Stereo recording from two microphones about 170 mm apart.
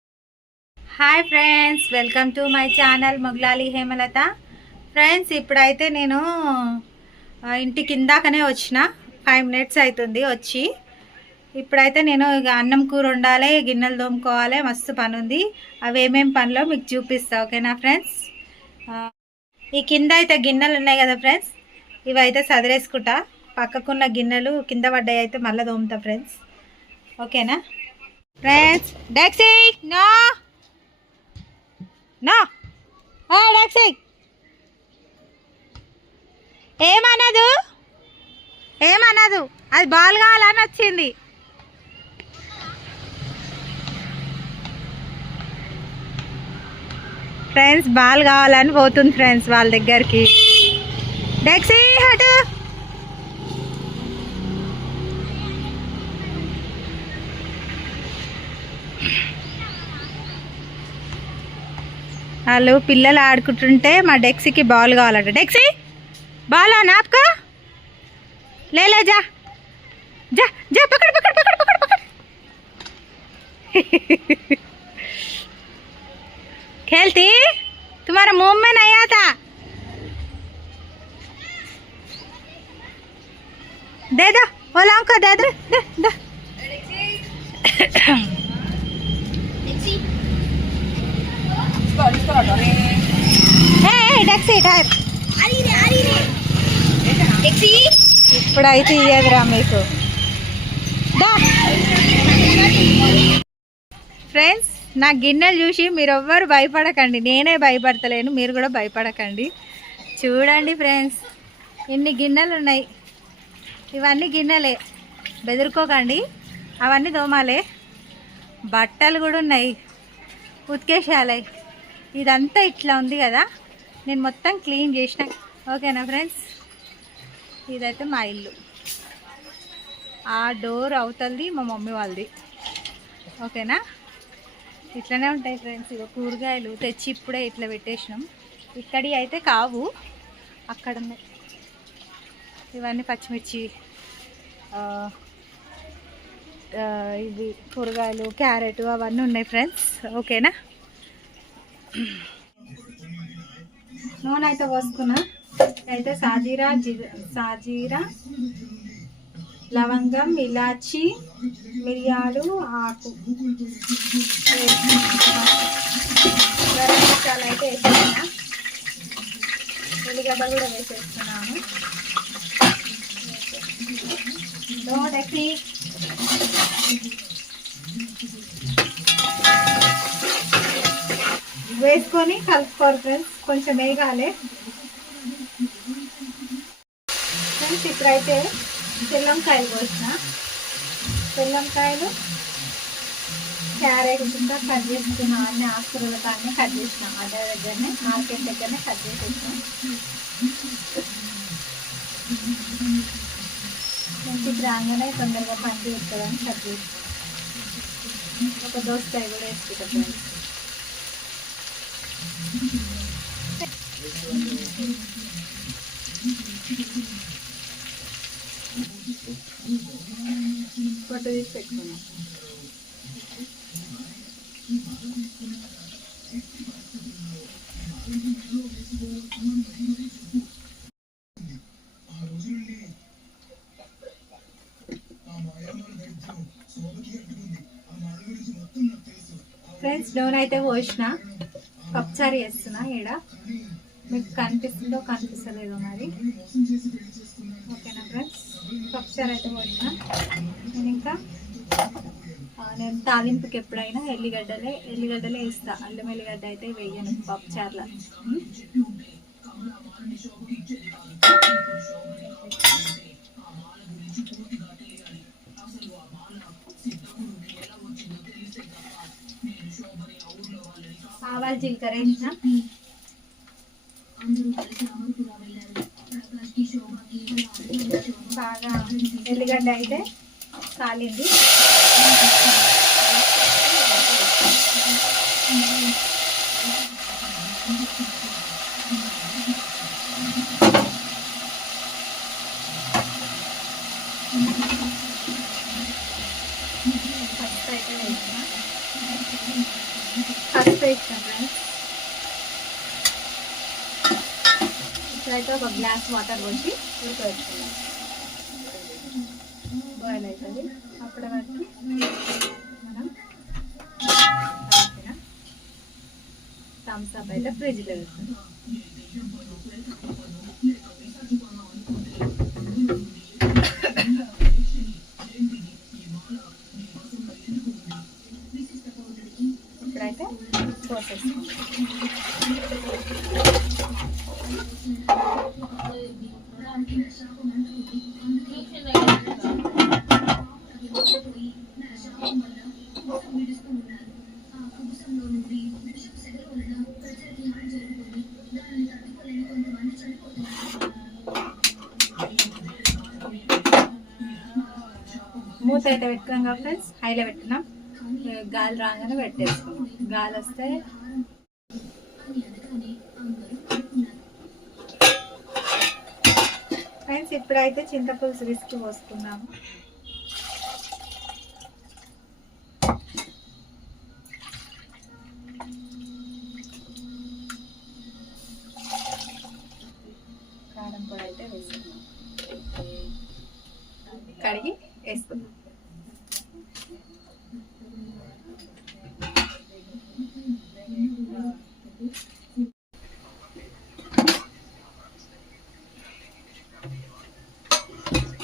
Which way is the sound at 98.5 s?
35° left (ahead or behind).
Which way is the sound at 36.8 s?
15° left (ahead or behind).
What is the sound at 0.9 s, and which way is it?
A woman's voice, centre (ahead or behind).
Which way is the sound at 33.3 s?
30° left (ahead or behind).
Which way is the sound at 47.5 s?
10° left (ahead or behind).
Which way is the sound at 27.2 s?
Centre (ahead or behind).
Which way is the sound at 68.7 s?
10° left (ahead or behind).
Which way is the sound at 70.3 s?
10° left (ahead or behind).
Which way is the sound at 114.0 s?
20° right (ahead or behind).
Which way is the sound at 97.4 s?
45° left (ahead or behind).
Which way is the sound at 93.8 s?
5° left (ahead or behind).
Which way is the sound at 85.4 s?
10° right (ahead or behind).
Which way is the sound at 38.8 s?
20° left (ahead or behind).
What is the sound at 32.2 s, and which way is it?
A woman's voice, 10° left (ahead or behind).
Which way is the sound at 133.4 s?
5° right (ahead or behind).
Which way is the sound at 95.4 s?
60° left (ahead or behind).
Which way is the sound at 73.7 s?
10° left (ahead or behind).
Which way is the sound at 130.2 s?
5° right (ahead or behind).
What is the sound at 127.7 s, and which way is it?
A woman's voice, 10° right (ahead or behind).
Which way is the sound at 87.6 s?
10° left (ahead or behind).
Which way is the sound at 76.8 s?
5° left (ahead or behind).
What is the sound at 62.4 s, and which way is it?
Speech, 5° left (ahead or behind).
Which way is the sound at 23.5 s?
Centre (ahead or behind).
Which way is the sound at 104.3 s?
5° right (ahead or behind).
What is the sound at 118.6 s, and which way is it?
A woman's voice, 15° right (ahead or behind).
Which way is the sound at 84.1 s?
10° left (ahead or behind).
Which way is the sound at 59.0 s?
10° left (ahead or behind).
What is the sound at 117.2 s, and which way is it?
A woman's voice, 10° right (ahead or behind).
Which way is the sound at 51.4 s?
15° left (ahead or behind).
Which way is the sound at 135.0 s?
5° right (ahead or behind).